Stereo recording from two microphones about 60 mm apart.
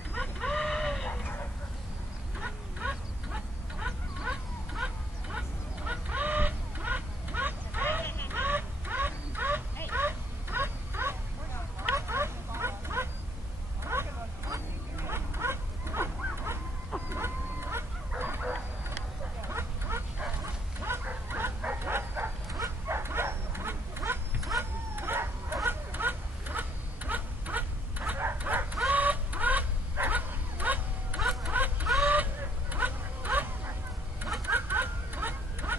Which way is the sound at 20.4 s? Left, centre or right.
Right.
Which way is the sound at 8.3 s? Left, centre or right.
Right.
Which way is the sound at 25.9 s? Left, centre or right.
Right.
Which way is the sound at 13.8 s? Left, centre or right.
Right.